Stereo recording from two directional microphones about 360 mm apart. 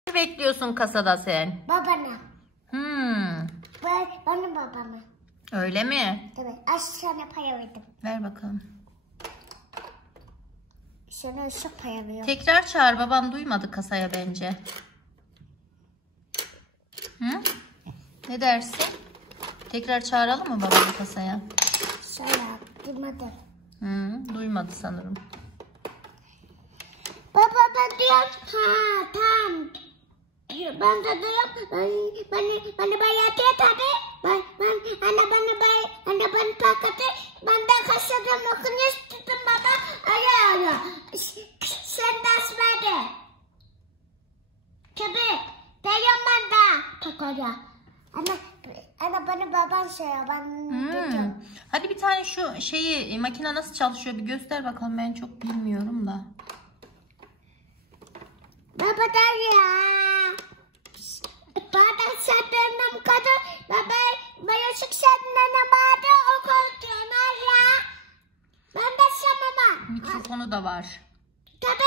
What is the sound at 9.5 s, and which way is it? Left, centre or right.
Typewriter, centre.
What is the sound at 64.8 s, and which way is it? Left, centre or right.
Child singing, centre.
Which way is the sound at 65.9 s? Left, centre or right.
Right.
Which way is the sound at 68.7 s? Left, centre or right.
Centre.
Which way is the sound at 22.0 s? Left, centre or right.
Centre.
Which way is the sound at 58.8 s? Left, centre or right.
Centre.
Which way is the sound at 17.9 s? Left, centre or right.
Right.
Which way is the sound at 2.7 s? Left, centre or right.
Centre.